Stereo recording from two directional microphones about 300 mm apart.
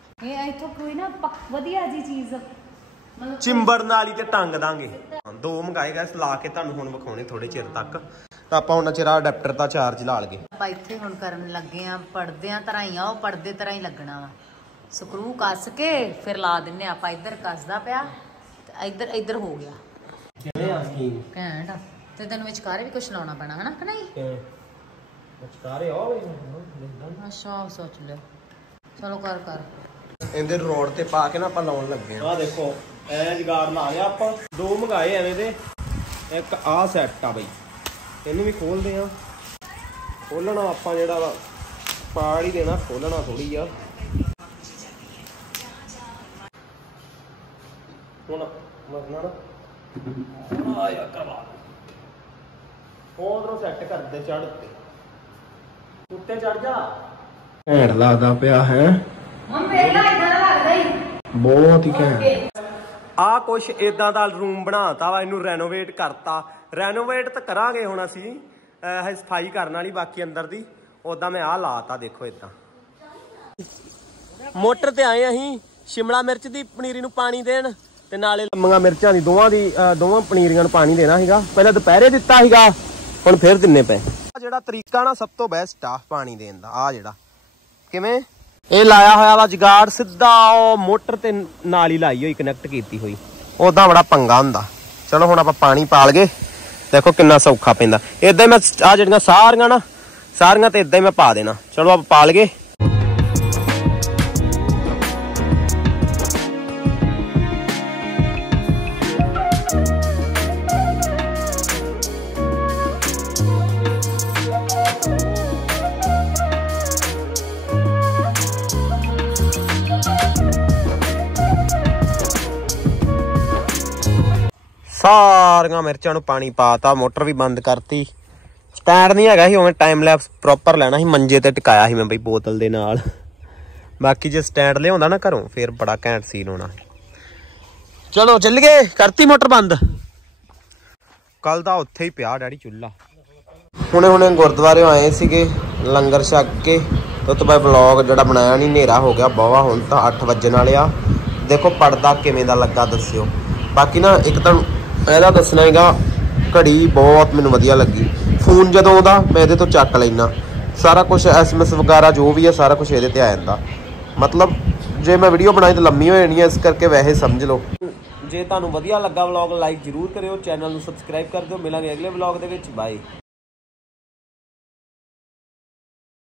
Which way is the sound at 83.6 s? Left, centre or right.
Centre.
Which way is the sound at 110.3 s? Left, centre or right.
Centre.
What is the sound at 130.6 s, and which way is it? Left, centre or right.
A man's voice, centre.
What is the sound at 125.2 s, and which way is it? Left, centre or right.
Speech, centre.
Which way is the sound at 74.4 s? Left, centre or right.
Centre.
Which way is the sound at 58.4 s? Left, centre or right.
Centre.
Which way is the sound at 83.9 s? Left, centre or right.
Left.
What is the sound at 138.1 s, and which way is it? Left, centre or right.
Speech, centre.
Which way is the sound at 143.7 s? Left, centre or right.
Centre.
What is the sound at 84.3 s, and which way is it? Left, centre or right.
A man's voice, centre.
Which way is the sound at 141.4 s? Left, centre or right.
Centre.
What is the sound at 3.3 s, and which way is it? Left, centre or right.
A man's voice, centre.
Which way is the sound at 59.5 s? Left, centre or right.
Centre.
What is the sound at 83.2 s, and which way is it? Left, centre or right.
A man's voice, left.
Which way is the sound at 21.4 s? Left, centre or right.
Centre.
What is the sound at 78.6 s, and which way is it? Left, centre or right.
Speech, centre.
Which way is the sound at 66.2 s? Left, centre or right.
Centre.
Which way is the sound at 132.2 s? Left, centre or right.
Centre.